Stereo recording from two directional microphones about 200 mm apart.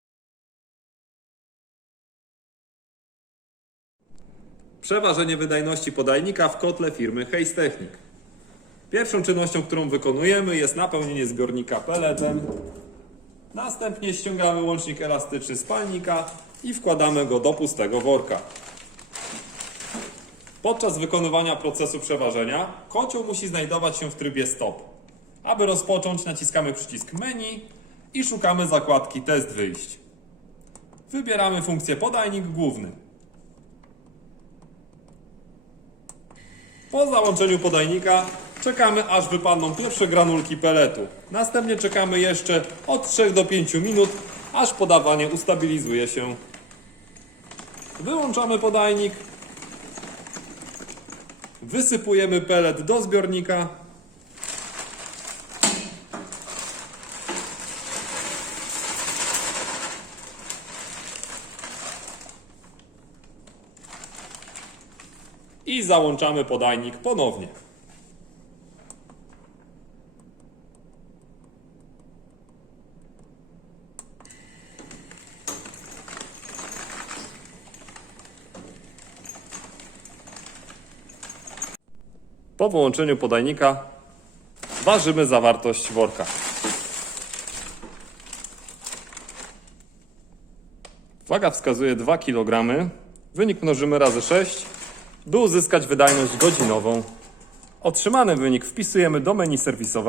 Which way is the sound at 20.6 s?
30° left (ahead or behind).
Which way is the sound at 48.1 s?
30° left (ahead or behind).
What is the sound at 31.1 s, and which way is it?
A man's voice, 35° left (ahead or behind).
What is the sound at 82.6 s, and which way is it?
Speech, 5° right (ahead or behind).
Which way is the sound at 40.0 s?
35° left (ahead or behind).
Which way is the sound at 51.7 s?
35° left (ahead or behind).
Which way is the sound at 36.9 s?
35° left (ahead or behind).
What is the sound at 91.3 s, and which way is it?
Speech, 5° right (ahead or behind).